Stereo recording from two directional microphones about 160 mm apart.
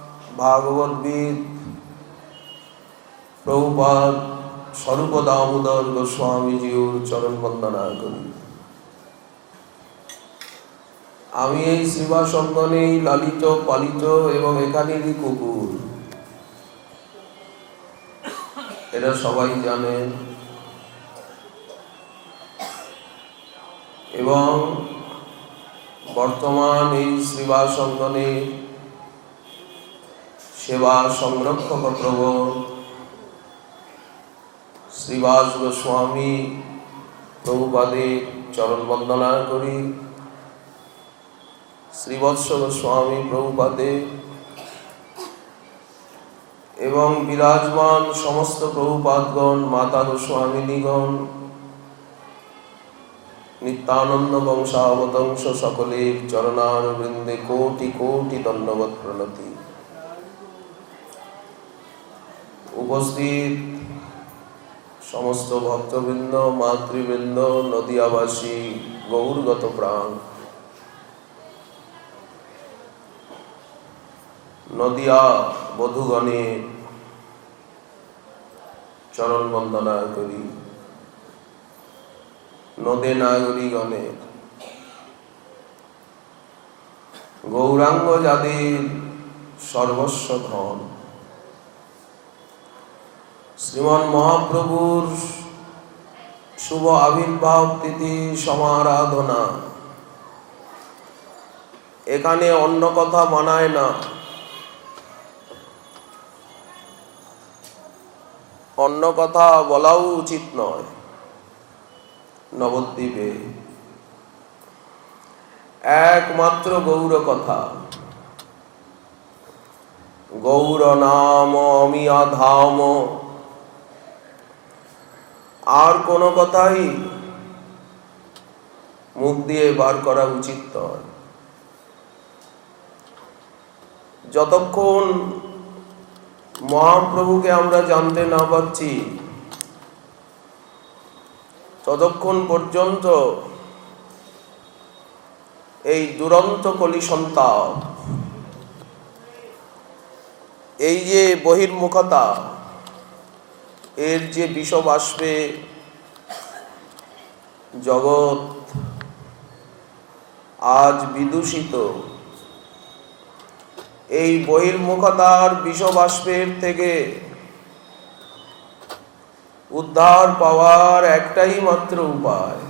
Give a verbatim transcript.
भागवतविद प्रभुपाद स्वरूप दामोदर गोस्वामी जीर चरण वंदना करी। आमी এই শ্রীবাসঙ্গনে লালিত পালিত এবং এখানেরই কুকুর, এরা সবাই জানেন। এবং বর্তমান এই শ্রীবাসঙ্গনে সেবা সংরক্ষক প্রভু শ্রীবাস গোস্বামী প্রভুপাদের চরণ বন্দনা করি। শ্রীবৎস গোস্বামী প্রভুপাদে এবং বিরাজমান সমস্ত প্রভুপাদগণ, মাতা গোস্বামিনীগণ, নিত্যানন্দ বংশাবতংশ সকলের চরণার বৃন্দে কোটি কোটি দণ্ডবৎ প্রণতি। উপস্থিত সমস্ত ভক্তবৃন্দ, মাতৃবৃন্দ, নদিয়াবাসী, গৌরগত প্রাণ, নদিয়া বধূগণে চরণ বন্দনা করি। নদে নাগরীগণে গৌরাঙ্গ যাদের সর্বস্ব ধন, শ্রীমান মহাপ্রভুর শুভ আবির্ভাব তিথি সমারাধনা, এখানে অন্য কথা মানায় না। অন্য কথা বলাও উচিত নয়। নবদ্বীপে একমাত্র গৌর কথা, গৌর নাম অমিয়া ধাম, আর কোনো কথাই মুখ দিয়ে বার করা উচিত নয়। যতক্ষণ মহাপ্রভুকে আমরা জানতে না পারছি, ততক্ষণ পর্যন্ত এই দুরন্ত কলি সন্তাপ, এই যে বহির্মুখতা, এর যে বিষব আসবে জগৎ আজ বিদূষিত, এই বহির্মুখতার বিষবাষ্পের থেকে উদ্ধার পাওয়ার একটাই মাত্র উপায়,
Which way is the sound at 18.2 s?
15° right (ahead or behind).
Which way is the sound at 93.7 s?
15° right (ahead or behind).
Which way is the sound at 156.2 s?
15° right (ahead or behind).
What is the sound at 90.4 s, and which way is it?
A man's voice, 25° right (ahead or behind).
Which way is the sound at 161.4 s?
10° right (ahead or behind).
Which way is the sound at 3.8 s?
15° right (ahead or behind).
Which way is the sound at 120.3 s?
35° right (ahead or behind).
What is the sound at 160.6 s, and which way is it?
A man's voice, 25° right (ahead or behind).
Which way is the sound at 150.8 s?
10° right (ahead or behind).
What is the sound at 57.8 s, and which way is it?
A man's voice, 15° right (ahead or behind).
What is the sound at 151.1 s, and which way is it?
A man's voice, 10° right (ahead or behind).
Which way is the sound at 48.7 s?
25° right (ahead or behind).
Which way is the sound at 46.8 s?
15° right (ahead or behind).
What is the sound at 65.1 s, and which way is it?
Speech, 25° right (ahead or behind).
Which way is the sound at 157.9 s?
20° right (ahead or behind).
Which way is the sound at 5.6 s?
15° right (ahead or behind).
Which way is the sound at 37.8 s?
15° right (ahead or behind).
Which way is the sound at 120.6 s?
15° right (ahead or behind).